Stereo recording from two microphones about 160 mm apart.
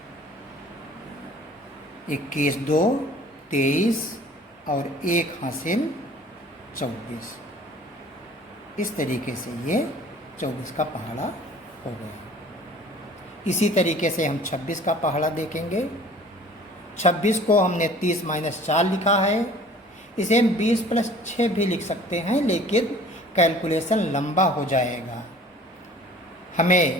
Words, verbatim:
इक्कीस दो तेईस और एक हासिल चौबीस। इस तरीके से ये चौबीस का पहाड़ा हो गया। इसी तरीके से हम छब्बीस का पहाड़ा देखेंगे। छब्बीस को हमने तीस माइनस चार लिखा है, इसे हम बीस प्लस छः भी लिख सकते हैं, लेकिन कैलकुलेशन लंबा हो जाएगा। हमें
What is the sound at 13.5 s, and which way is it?
A woman's voice, 45° left (ahead or behind).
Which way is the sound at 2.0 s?
55° left (ahead or behind).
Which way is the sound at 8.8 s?
60° left (ahead or behind).